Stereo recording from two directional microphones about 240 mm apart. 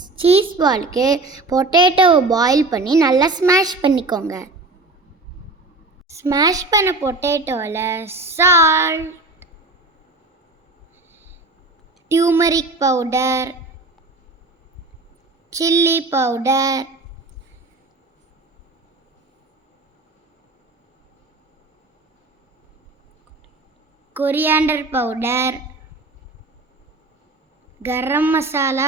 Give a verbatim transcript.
Cheese பாலுக்கு பொட்டேட்டோவை boil பண்ணி நல்லா ஸ்மாஷ் பண்ணிக்கோங்க. ஸ்மாஷ் பண்ண பொட்டேட்டோவில் salt, turmeric powder, chilli powder, coriander powder, garam masala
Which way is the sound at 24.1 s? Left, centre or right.
Centre.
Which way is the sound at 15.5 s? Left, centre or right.
Centre.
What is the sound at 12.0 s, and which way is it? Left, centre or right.
A woman's voice, centre.